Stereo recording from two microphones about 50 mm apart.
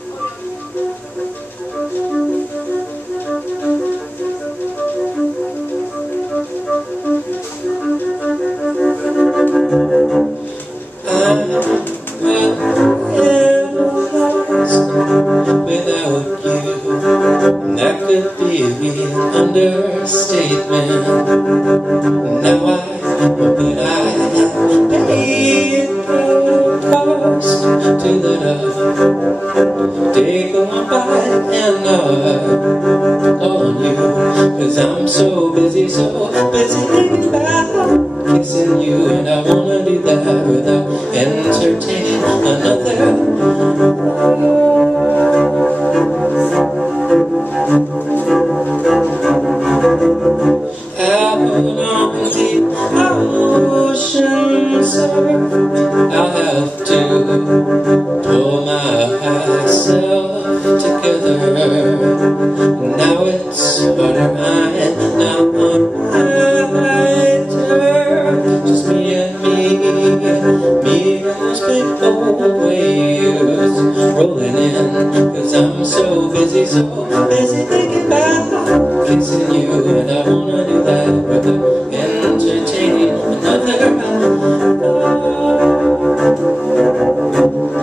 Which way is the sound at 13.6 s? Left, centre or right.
Centre.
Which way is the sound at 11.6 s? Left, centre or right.
Left.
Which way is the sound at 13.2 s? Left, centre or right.
Centre.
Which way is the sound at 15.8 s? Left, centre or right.
Left.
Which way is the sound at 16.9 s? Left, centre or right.
Centre.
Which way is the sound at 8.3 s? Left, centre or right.
Centre.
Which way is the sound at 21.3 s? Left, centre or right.
Centre.